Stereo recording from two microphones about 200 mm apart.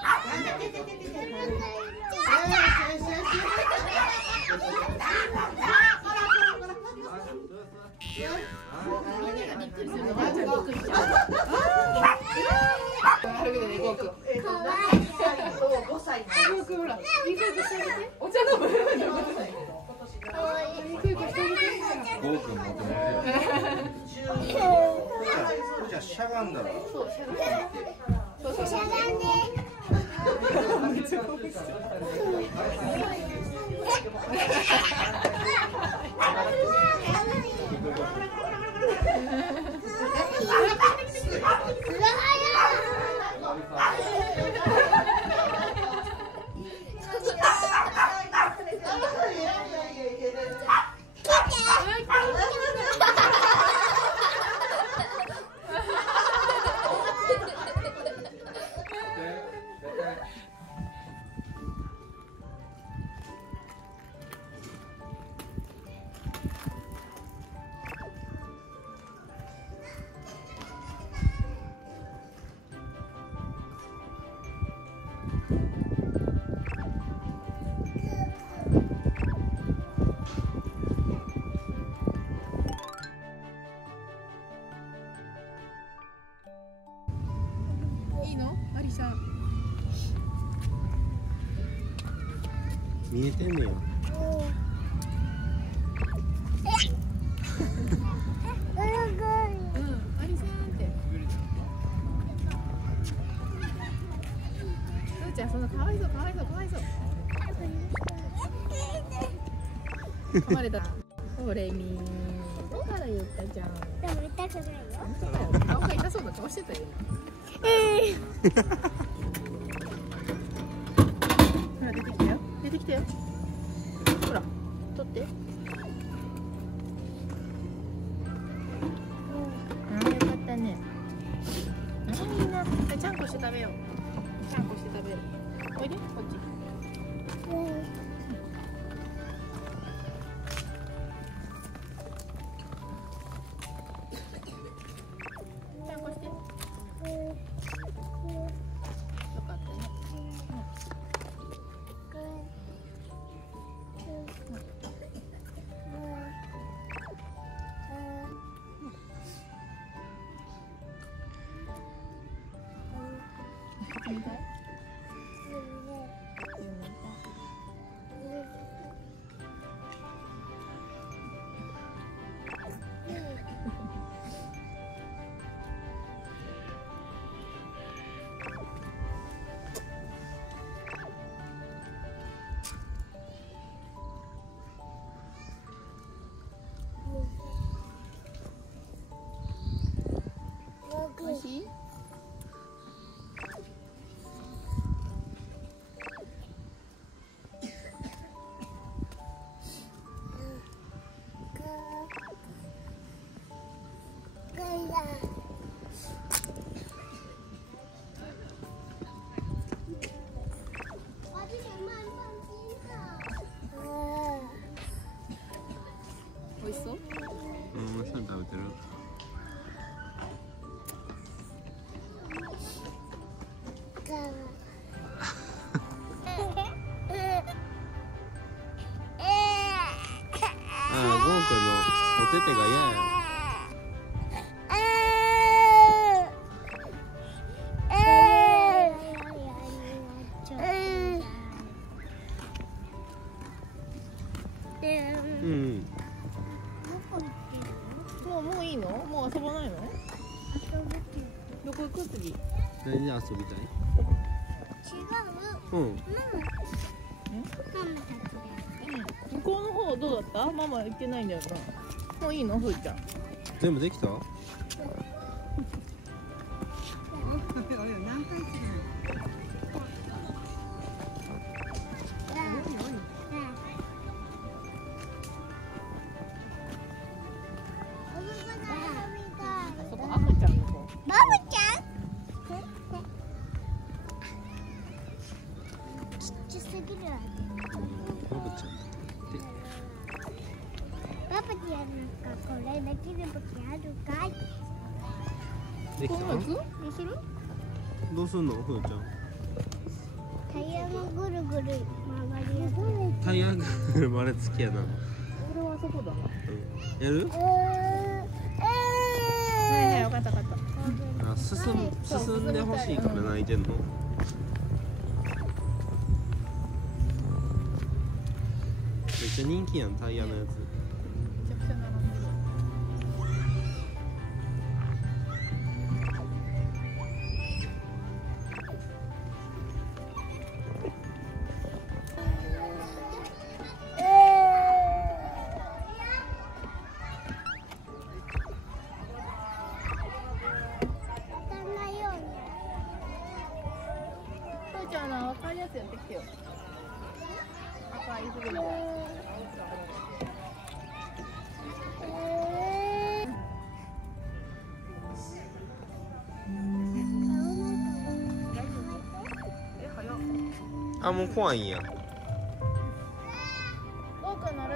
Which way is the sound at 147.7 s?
Centre (ahead or behind).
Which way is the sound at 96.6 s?
Centre (ahead or behind).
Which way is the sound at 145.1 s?
Centre (ahead or behind).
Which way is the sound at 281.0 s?
35° right (ahead or behind).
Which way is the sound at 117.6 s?
Centre (ahead or behind).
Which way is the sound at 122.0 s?
Centre (ahead or behind).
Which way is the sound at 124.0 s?
Centre (ahead or behind).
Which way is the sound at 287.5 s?
Centre (ahead or behind).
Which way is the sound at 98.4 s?
Centre (ahead or behind).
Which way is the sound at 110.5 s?
25° left (ahead or behind).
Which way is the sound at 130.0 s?
Centre (ahead or behind).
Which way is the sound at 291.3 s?
50° right (ahead or behind).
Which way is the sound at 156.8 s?
Centre (ahead or behind).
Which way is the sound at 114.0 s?
Centre (ahead or behind).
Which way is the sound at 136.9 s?
5° right (ahead or behind).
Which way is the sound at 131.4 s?
5° right (ahead or behind).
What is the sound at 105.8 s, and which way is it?
Speech, 25° left (ahead or behind).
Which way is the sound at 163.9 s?
Centre (ahead or behind).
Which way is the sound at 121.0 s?
Centre (ahead or behind).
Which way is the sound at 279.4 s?
Centre (ahead or behind).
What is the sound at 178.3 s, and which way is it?
Music, centre (ahead or behind).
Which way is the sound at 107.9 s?
Centre (ahead or behind).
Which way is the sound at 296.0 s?
5° right (ahead or behind).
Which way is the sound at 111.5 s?
Centre (ahead or behind).